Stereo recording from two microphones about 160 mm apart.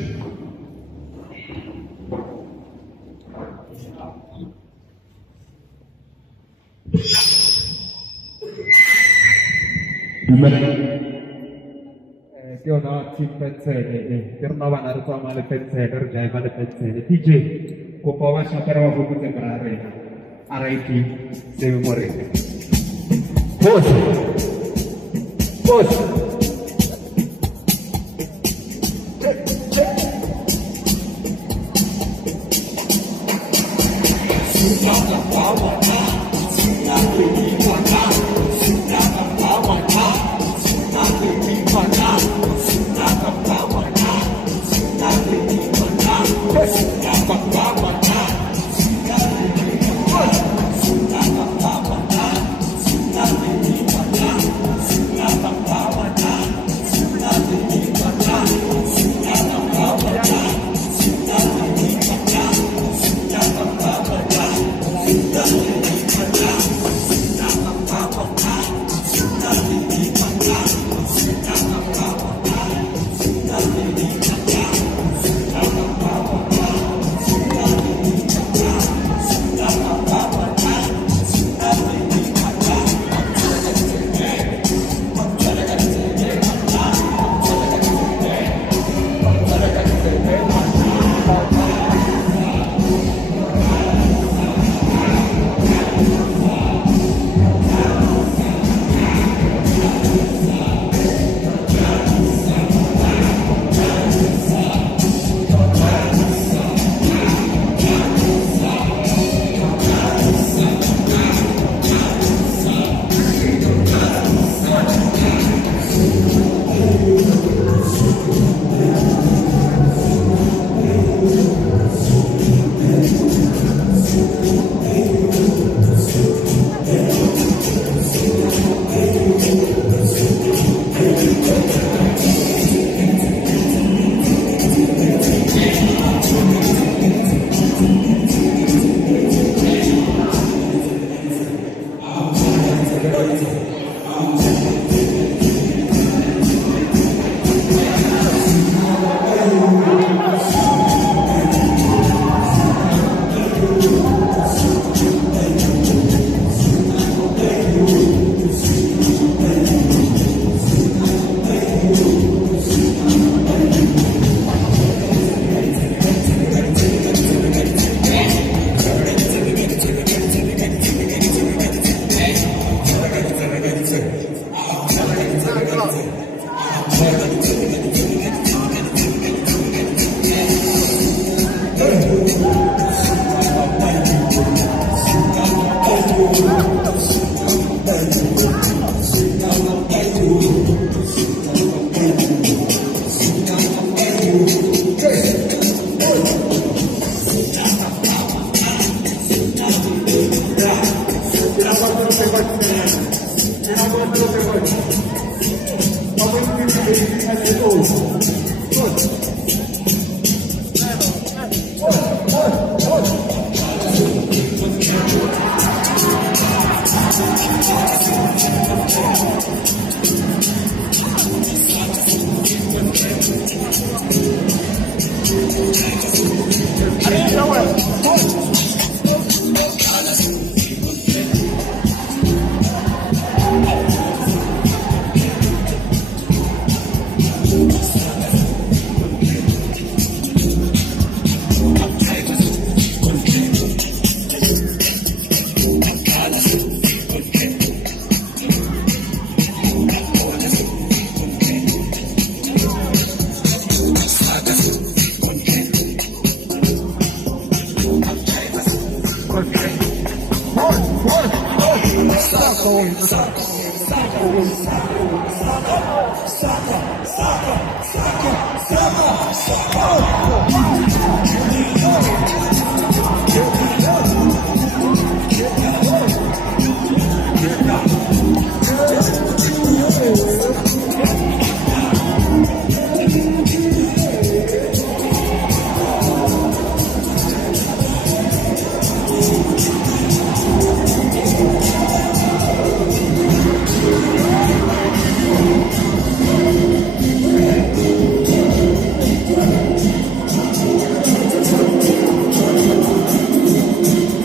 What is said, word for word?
Che ho dato in pezzene, per non andare a fare le pezzene, per già fare le pezzene. T J, con poi va a però a poco sembrare a Reiki, deve morire. Posa! Posa!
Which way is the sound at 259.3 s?
15° right (ahead or behind).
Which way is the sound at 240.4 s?
40° right (ahead or behind).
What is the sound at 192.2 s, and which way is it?
Music, 55° right (ahead or behind).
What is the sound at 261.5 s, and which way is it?
Music, 45° right (ahead or behind).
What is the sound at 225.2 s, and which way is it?
Music, 80° right.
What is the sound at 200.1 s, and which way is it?
Music, 50° right (ahead or behind).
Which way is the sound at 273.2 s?
90° right.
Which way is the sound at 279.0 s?
40° left (ahead or behind).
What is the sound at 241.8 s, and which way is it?
Music, 15° right (ahead or behind).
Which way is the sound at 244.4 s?
60° right (ahead or behind).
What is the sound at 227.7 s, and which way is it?
Music, 75° right (ahead or behind).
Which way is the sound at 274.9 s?
70° right (ahead or behind).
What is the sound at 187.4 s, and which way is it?
Music, 20° right (ahead or behind).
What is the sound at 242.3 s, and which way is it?
Music, 30° right (ahead or behind).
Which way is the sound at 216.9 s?
65° right (ahead or behind).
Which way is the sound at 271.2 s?
55° right (ahead or behind).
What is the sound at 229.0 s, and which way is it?
Music, 90° left.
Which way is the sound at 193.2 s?
75° right (ahead or behind).